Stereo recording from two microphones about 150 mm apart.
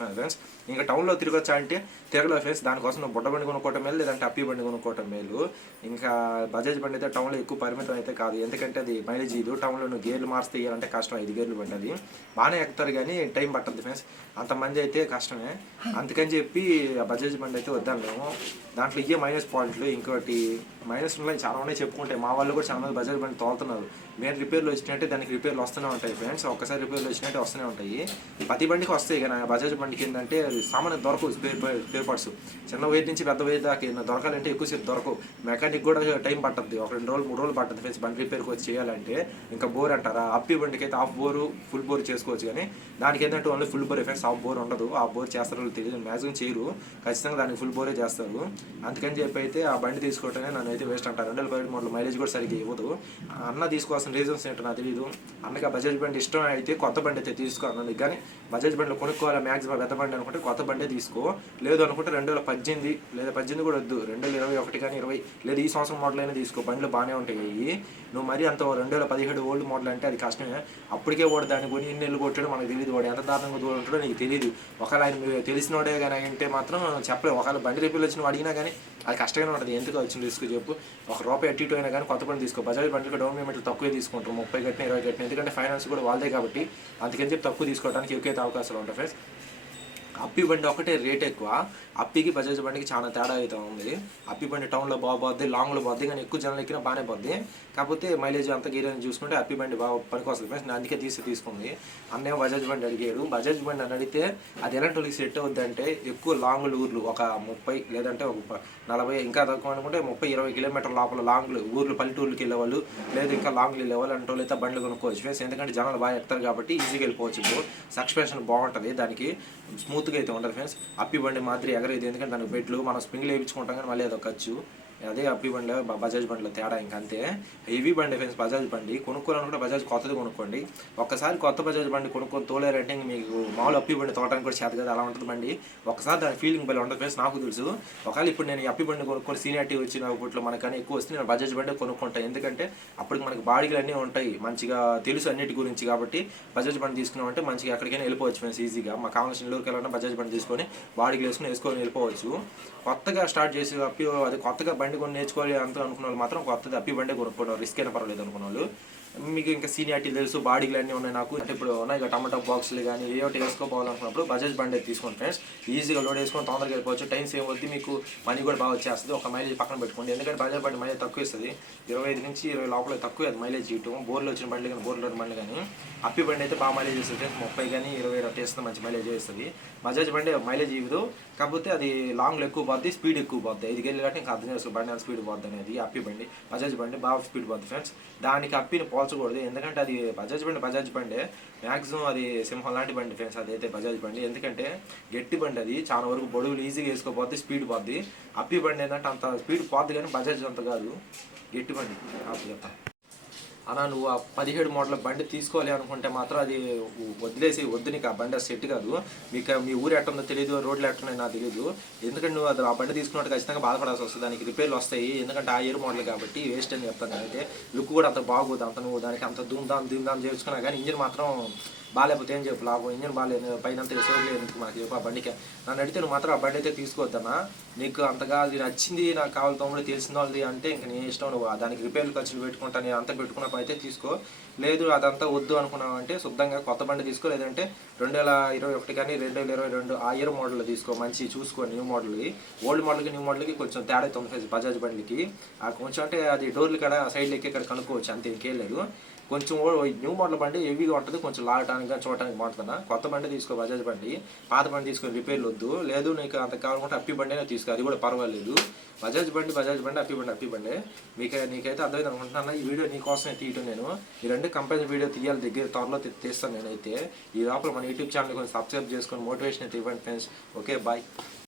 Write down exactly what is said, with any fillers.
Friends. ఇంకా టౌన్లో తిరగచ్చా అంటే తిరగలేదు ఫ్రెండ్స్. దానికోసం నువ్వు బుడ్డ బండి కొనుక్కోవటం మేలు, లేదంటే అప్పి బండి కొనుక్కోవటం మేలు. ఇంకా బజాజ్ బండి అయితే టౌన్లో ఎక్కువ పరిమితం అయితే కాదు, ఎందుకంటే అది మైలేజ్ ఇది. టౌన్లో నువ్వు గేర్లు మార్చితే ఇవ్వాలంటే కష్టం, ఐదు గేర్లు బండి అది బాగానే ఎక్కుతారు కానీ టైం పట్టద్దు ఫ్రెండ్స్, అంతమంది అయితే కష్టమే. అందుకని చెప్పి ఆ బజాజ్ బండి అయితే వద్దాను మేము. దాంట్లో ఇవే మైనస్ పాయింట్లు, ఇంకోటి మైనస్ ఉన్నాయి చాలా ఉన్నాయి చెప్పుకుంటే. మా వాళ్ళు కూడా చాలా మంది బజాజ్ బండి తోలుతున్నారు. మేము రిపేర్లు వచ్చినట్టే దానికి రిపేర్లు వస్తూనే ఉంటాయి ఫ్రెండ్స్, ఒక్కసారి రిపేర్లు వచ్చినట్టే వస్తూనే ఉంటాయి. ప్రతి బండికి వస్తాయి కానీ బజాజ్ బండికి ఏంటంటే సామాన్య దొరకవు స్పేర్ స్పేర్ పార్ట్స్. చిన్న వెయిట్ నుంచి పెద్ద వెయిట్ దాకా దొరకాలంటే ఎక్కువసేపు దొరకవు. మెకానిక్ కూడా టైం పట్టద్ది, ఒక రెండు రోజులు మూడు రోజులు పట్టద్ది ఫ్రెండ్స్ బండి రిపేర్కి వచ్చి చేయాలంటే. ఇంకా బోర్ అంటారా, అప్పి బండికి అయితే హాఫ్ బోరు ఫుల్ బోర్ చేసుకోవచ్చు, కానీ దానికి ఏంటంటే only full bore friends, half bore ఉండదు. ఆ బోర్ చేస్తారో తెలియదు, మ్యాక్సిమం చేయరు, ఖచ్చితంగా దానికి ఫుల్ బోరే చేస్తారు. అందుకని చెప్పి అయితే ఆ బండి తీసుకోవటమే నన్ను అయితే వేస్ట్ అంటారు. రెండు వేల పదిహేడు మోడల్ మైలేజ్ కూడా సరిగ్గా ఇవ్వదు. అన్న తీసుకోవాల్సిన రీజన్స్ ఏంటో నాకు తెలియదు. అన్నకి ఆ బజాజ్ బండి ఇష్టం అయితే కొత్త బండి అయితే తీసుకో అన్నది, కానీ బజాజ్ బండిలో కొనుక్కోవాలి మ్యాక్సిమం పెద్ద బండి అనుకుంటే కొత్త బండే తీసుకో. లేదు అనుకుంటే రెండు వేల పద్దెనిమిది లేదా పద్దెనిమిది కూడా వద్దు, రెండు వేల ఇరవై ఒకటి కానీ ఇరవై లేదా ఈ సంవత్సరం మోడల్ అయినా తీసుకో, బండ్లు బాగానే ఉంటాయి. నువ్వు మరీ అంత రెండు వేల పదిహేడు ఓల్డ్ మోడల్ అంటే అది కష్టమే. అప్పటికే వాడు దాన్ని కొని ఇన్ని నెలలు కొట్టాడు మనకు తెలియదు, వాడు ఎంత దారుణంగా దూరం ఉంటాడో నీకు తెలియదు. ఒకవేళ ఆయన తెలిసిన వాడే కానీ అంటే మాత్రం చెప్పలేవు. ఒకవేళ బండి రిపేర్లు వచ్చిన అడిగినా కానీ అది కష్టంగానే ఉంటుంది. ఎందుకు వచ్చిన రిస్క్ చెప్పు, ఒక రూపాయి అటు ఇటు అయినా కానీ కొత్త బండి తీసుకో. బజాజ్ బండికి డౌన్ పేమెంట్లు తక్కువే తీసుకుంటారు, ముప్పై కట్టిన ఇరవై కట్టిన, ఎందుకంటే ఫైనాన్స్ కూడా వాళ్ళదే కాబట్టి. అందుకని చెప్పి తక్కువ తీసుకోవడానికి ఎక్కువైతే అవకాశాలు ఉంటాయి ఫ్రెండ్స్. అప్పి బండి ఒకటే రేట్ ఎక్కువ, అప్పికి బజాజ్ బండికి చాలా తేడా అయితే ఉంది. అప్పి బండి టౌన్లో బాగా పోద్ది, లాంగ్లో పోద్ది, కానీ ఎక్కువ జనాలు ఎక్కినా బాగానే పోద్ది. కాకపోతే మైలేజ్ అంతా గేర్ అని చూసుకుంటే అప్పి బండి బాగా పనికి వస్తుంది ఫ్రెండ్స్. నేను అందుకే తీసి తీసుకుంది. అన్నే బజాజ్ బండి అడిగాడు. బజాజ్ బండి అని అడిగితే అది ఎలాంటి వాళ్ళకి సెట్ అవుద్దంటే ఎక్కువ లాంగ్లు ఊర్లు, ఒక ముప్పై లేదంటే ఒక నలభై ఇంకా తక్కువ అనుకుంటే ముప్పై ఇరవై కిలోమీటర్ లోపల లాంగ్లు ఊర్లు పల్లెటూర్లకి వెళ్ళేవాళ్ళు, లేదా ఇంకా లాంగ్లు వెళ్ళేవాళ్ళు అంటే వాళ్ళు అయితే బండ్లు కొనుక్కోవచ్చు ఫ్రెండ్స్. ఎందుకంటే జనాలు బాగా ఎక్కుతారు కాబట్టి ఈజీగా వెళ్ళిపోవచ్చు. ఇప్పుడు సస్పెన్షన్ బాగుంటుంది, దానికి స్మూత్గా అయితే ఉంటుంది ఫ్రెండ్స్. అప్పి బండి మాదిరి ఎగరేది, ఎందుకంటే దానికి బెడ్లు మనం స్ప్రింగ్లు వేయించుకుంటాం కానీ మళ్ళీ అదొక ఖర్చు. అదే అప్పి బండిలో బజాజ్ బండిలో తేడా ఇంకా అంతే. హెవీ బండి ఫ్రెండ్స్ బజాజ్ బండి. కొనుక్కోవాలనుకుంటే బజాజ్ కొత్తది కొనుక్కోండి. ఒక్కసారి కొత్త బజాజ్ బండి కొనుక్కొని తోలేరంటే మీకు మామూలు అప్పి బండి తోటానికి కూడా చేత కదా, అలా ఉంటుంది బండి. ఒకసారి దాని ఫీలింగ్ బలి ఉంటుంది ఫ్రెండ్స్, నాకు తెలుసు. ఒకవేళ ఇప్పుడు నేను అప్పి బండి కొనుక్కొని సీనియారిటీ వచ్చిన అప్పట్లో మనకన్నా ఎక్కువ వస్తే నేను బజాజ్ బండి కొనుక్కుంటాను, ఎందుకంటే అప్పటికి మనకి బాడీలు అన్నీ ఉంటాయి, మంచిగా తెలుసు అన్నిటి గురించి. కాబట్టి బజాజ్ బండి తీసుకున్నామంటే మంచిగా ఎక్కడికైనా వెళ్ళిపోవచ్చు ఫ్రెండ్స్ ఈజీగా. మాకు కావాల్సిన ఇళ్ళూరికి వెళ్ళాలన్నా బజాజ్ బండి తీసుకొని బాడీకి వేసుకొని వేసుకొని వెళ్ళిపోవచ్చు. కొత్తగా స్టార్ట్ చేసి అప్పి అది కొత్తగా బండి కొని నేర్చుకోవాలి అంత అనుకున్న వాళ్ళు మాత్రం కొత్తది అప్పి బండి కొనుక్కోవడం రిస్క్ అయినా పర్వాలేదు అనుకున్న వాళ్ళు. మీకు ఇంకా సీనియారిటీ తెలుసు, బాడీలు అన్నీ ఉన్నాయి నాకు. అంటే ఇప్పుడు ఉన్నాయి టమాటో బాక్సులు కానీ ఏ ఒకటి వేసుకోవాలనుకున్నప్పుడు బజాజ్ బండి తీసుకోండి ఫ్రెండ్స్. ఈజీగా లోడ్ వేసుకొని తొందరగా వెళ్ళిపోవచ్చు, టైం సేవ్ అవుతుంది, మీకు మనీ కూడా బాగా వచ్చేస్తుంది. ఒక మైలేజ్ పక్కన పెట్టుకోండి, ఎందుకంటే బజాజ్ బండి మైలేజ్ తక్కువ ఇస్తుంది, ఇరవై ఐదు నుంచి ఇరవై లోపల తక్కువ అది మైలేజ్ ఇవ్వటం. బోర్లు వచ్చిన బండ్లు కానీ బోర్లు బండ్లు కానీ అప్పి బండి అయితే బాగా మైలేజ్ ఇస్తుంది, ముప్పై కానీ ఇరవై రొట్టె ఇస్తుంది, మంచి మైలేజ్ ఇస్తుంది. బజాజ్ బండి మైలేజ్ ఇవ్వదు, కాకపోతే అది లాంగ్లో ఎక్కువ పోద్ది, స్పీడ్ ఎక్కువ పోద్ది. ఐదు గేర్లు కాబట్టి ఇంకా అర్థం చేసుకో బండి అంత స్పీడ్ పోద్ది అనేది. అప్పి బండి బజాజ్ బండి బాగా స్పీడ్ పోద్ది ఫ్రెండ్స్. దానికి అప్పిని పోల్చకూడదు, ఎందుకంటే అది బజాజ్ బండి బజాజ్ బండి మ్యాక్సిమం అది సింహం లాంటి బండి ఫ్రెండ్స్ అదైతే బజాజ్ బండి. ఎందుకంటే గట్టి బండి అది, చాలా వరకు బొడుగులు ఈజీగా వేసుకోపోద్ది, స్పీడ్ పోద్ది. అప్పి బండి ఏంటంటే అంత స్పీడ్ పోద్ది కానీ బజాజ్ అంత కాదు, గట్టి బండి. అప్పు చెప్తా అలా నువ్వు ఆ పదిహేడు మోడల్ బండి తీసుకోవాలి అనుకుంటే మాత్రం అది వదిలేసి వద్దు, నీకు ఆ బండి సెట్ కాదు. మీకు మీ ఊరు ఎట్టుందో తెలియదు, రోడ్లు ఎట్టున్నాయో నాకు తెలియదు. ఎందుకంటే నువ్వు అది ఆ బండి తీసుకున్నట్టు ఖచ్చితంగా బాధపడాల్సి వస్తుంది, దానికి రిపేర్లు వస్తాయి. ఎందుకంటే ఆ ఇయర్ మోడల్ కాబట్టి వేస్ట్ అని చెప్తాను. అయితే లుక్ కూడా అంత బాగోదు, అంత నువ్వు దానికి అంత ధూమ్ధామ్ ధూమ్ధామ్ చేసుకున్నా కానీ ఇంజిన్ మాత్రం బాగాలేకపోతే ఏం చెప్పు లాభం. ఇంజిన్ బాగాలేదు, పైన అంత సోర్లేదు ఎందుకు మనకి చెప్పు. ఆ బండికి నన్ను అడిగితే నువ్వు మాత్రం ఆ బండి అయితే తీసుకోవద్దన్నా. నీకు అంతగా అది నచ్చింది, నాకు కావాలి తమ్ముడు తెలిసిన వాళ్ళది అంటే ఇంక నీ ఇష్టం, నువ్వు దానికి రిపేర్లు ఖర్చులు పెట్టుకుంటా నేను అంతా పెట్టుకున్న అయితే తీసుకో. లేదు అదంతా వద్దు అనుకున్నావు అంటే శుద్ధంగా కొత్త బండి తీసుకో, లేదంటే రెండు వేల ఇరవై ఒకటి కానీ రెండు వేల ఇరవై రెండు ఆ ఇయర్ మోడల్ తీసుకో, మంచి చూసుకో. న్యూ మోడల్కి ఓల్డ్ మోడల్కి న్యూ మోడల్కి కొంచెం తేడా అవుతుంది బజాజ్ బండికి. ఆ కొంచెం అంటే అది డోర్లు కాడ సైడ్లు ఎక్కి ఇక్కడ కనుక్కోవచ్చు, అంతే ఇంకేం లేదు. కొంచెం న్యూ మోడల్ బండి హెవీగా ఉంటుంది, కొంచెం లాగటానికి చూడటానికి బాగుంటుందా. కొత్త బండి తీసుకో బజాజ్ బండి, పాత బండి తీసుకొని రిపేర్లు వద్దు. లేదు నీకు అంత కావాలనుకుంటే అప్పి బండి అయినా తీసుకో, అది కూడా పర్వాలేదు. బజాజ్ బండి బజాజ్ బండి అప్పి బండి అప్పి బండి. మీకు నీకైతే అర్థమైంది అనుకుంటున్నా. ఈ వీడియో నీకోసమే తీయటం నేను. ఈ రెండు కంపెనీ వీడియో తీయాలి, దగ్గర త్వరలో తీస్తాను నేనైతే. ఈ లోపల మన యూట్యూబ్ ఛానల్ కొంచెం సబ్స్క్రైబ్ చేసుకొని మోటివేషన్ అయితే ఇవ్వండి ఫ్రెండ్స్. Okay bye.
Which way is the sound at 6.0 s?
15° left (ahead or behind).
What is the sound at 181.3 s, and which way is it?
Speech, 15° left (ahead or behind).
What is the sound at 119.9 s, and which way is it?
Speech, 20° left (ahead or behind).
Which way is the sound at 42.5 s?
15° left (ahead or behind).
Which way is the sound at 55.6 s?
20° left (ahead or behind).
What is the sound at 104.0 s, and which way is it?
A man's voice, 20° left (ahead or behind).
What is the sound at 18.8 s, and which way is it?
Speech, 20° left (ahead or behind).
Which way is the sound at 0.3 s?
20° left (ahead or behind).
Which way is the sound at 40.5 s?
15° left (ahead or behind).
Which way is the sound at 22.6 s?
20° left (ahead or behind).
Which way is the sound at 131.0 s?
20° left (ahead or behind).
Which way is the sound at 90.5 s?
20° left (ahead or behind).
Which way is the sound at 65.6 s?
20° left (ahead or behind).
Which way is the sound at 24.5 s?
20° left (ahead or behind).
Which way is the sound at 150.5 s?
15° left (ahead or behind).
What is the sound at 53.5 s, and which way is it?
Speech, 20° left (ahead or behind).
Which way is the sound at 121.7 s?
20° left (ahead or behind).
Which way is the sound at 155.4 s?
20° left (ahead or behind).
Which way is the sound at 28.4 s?
20° left (ahead or behind).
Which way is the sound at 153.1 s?
15° left (ahead or behind).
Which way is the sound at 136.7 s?
15° left (ahead or behind).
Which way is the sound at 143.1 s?
15° left (ahead or behind).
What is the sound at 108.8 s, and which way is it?
A man's voice, 20° left (ahead or behind).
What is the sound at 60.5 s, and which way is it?
A man's voice, 20° left (ahead or behind).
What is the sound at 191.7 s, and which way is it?
Speech, 15° left (ahead or behind).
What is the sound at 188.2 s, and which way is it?
Speech, 15° left (ahead or behind).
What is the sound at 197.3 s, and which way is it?
Speech, 15° left (ahead or behind).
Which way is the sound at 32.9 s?
20° left (ahead or behind).